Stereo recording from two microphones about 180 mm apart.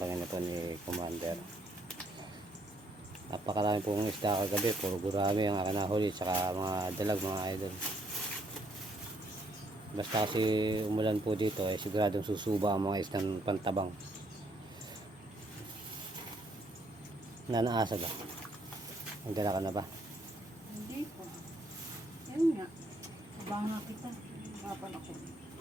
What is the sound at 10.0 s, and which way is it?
Speech, 25° right (ahead or behind).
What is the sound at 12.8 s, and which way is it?
Speech, 25° right (ahead or behind).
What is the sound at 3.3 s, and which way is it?
Speech, 25° right (ahead or behind).